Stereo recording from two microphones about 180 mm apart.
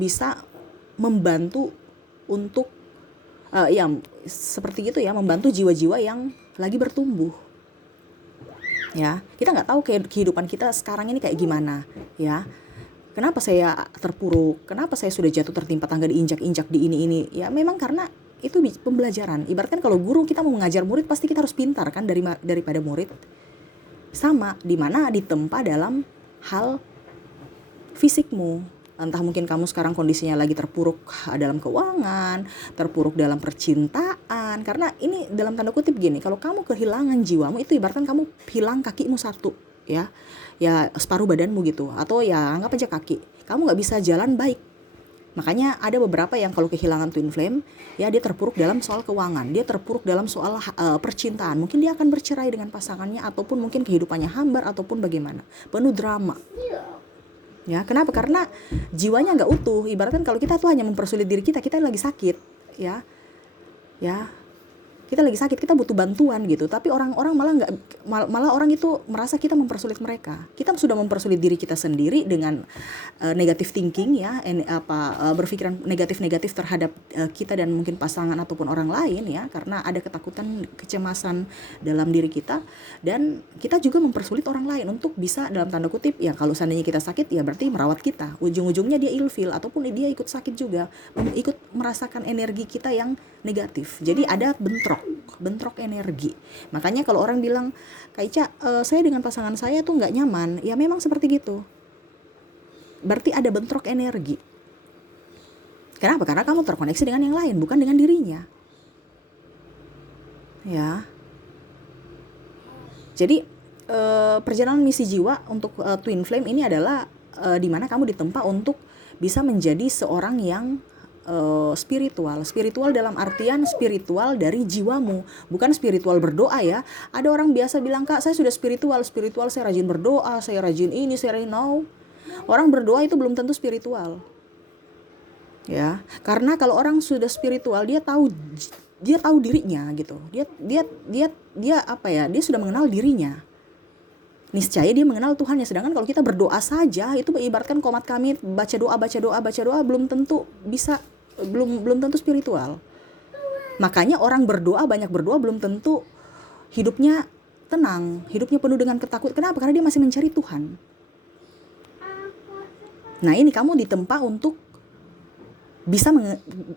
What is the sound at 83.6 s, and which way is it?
A woman's voice, 90° right.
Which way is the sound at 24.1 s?
80° right.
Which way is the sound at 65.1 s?
80° right.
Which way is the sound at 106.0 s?
85° right.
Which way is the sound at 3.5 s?
80° right.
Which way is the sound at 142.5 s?
80° right.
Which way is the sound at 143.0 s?
90° right.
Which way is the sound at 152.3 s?
90° right.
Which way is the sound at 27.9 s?
85° right.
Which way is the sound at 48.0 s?
80° right.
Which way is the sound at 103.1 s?
90° right.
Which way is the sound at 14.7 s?
85° right.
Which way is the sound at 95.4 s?
85° right.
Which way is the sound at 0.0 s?
70° right (ahead or behind).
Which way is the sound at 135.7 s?
70° right (ahead or behind).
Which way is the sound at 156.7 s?
90° right.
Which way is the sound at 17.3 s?
85° right.